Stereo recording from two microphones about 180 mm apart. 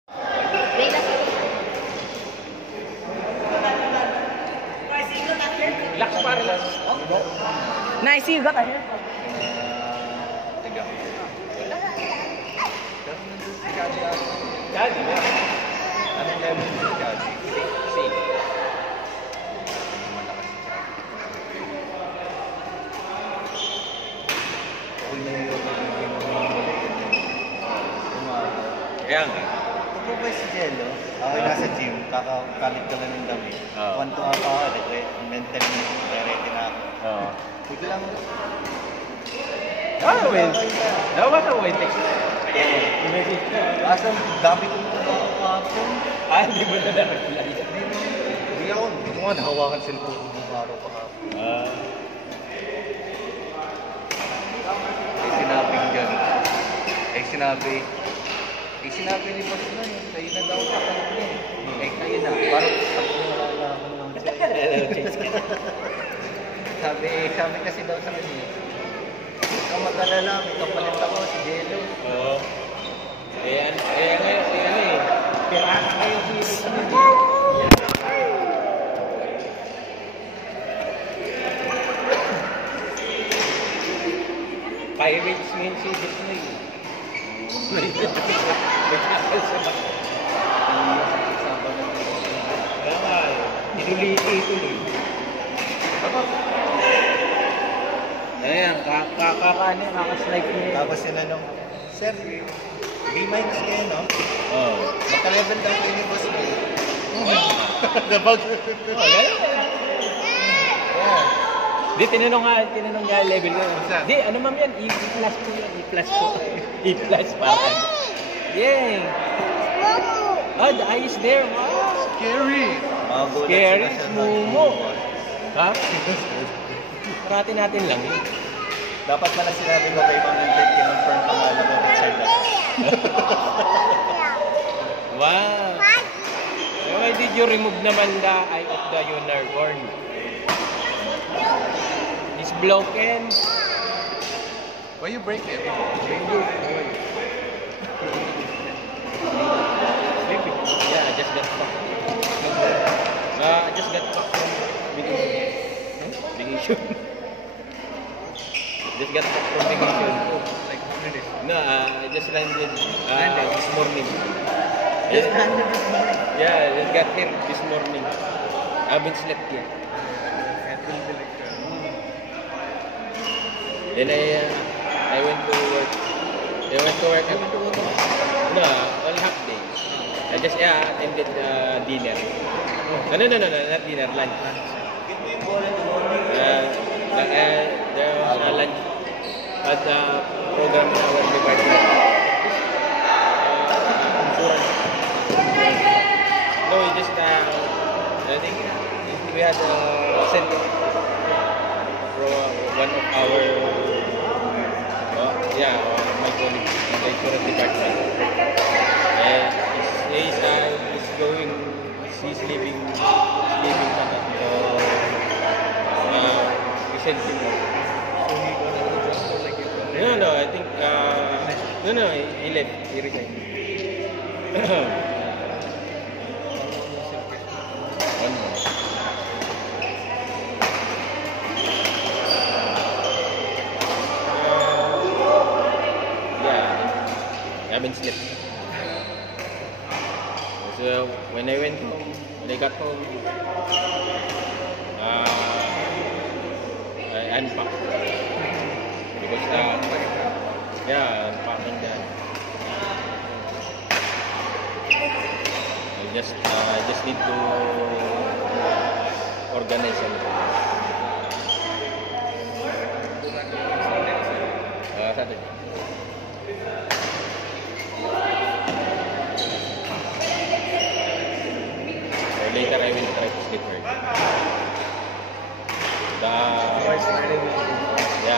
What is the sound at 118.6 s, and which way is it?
Speech, 40° right (ahead or behind).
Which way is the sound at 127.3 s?
35° right (ahead or behind).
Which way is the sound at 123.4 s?
35° right (ahead or behind).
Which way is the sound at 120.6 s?
40° right (ahead or behind).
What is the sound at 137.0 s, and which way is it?
Speech, 35° right (ahead or behind).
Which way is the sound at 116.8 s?
35° right (ahead or behind).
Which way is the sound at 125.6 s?
30° right (ahead or behind).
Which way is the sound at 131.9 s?
20° left (ahead or behind).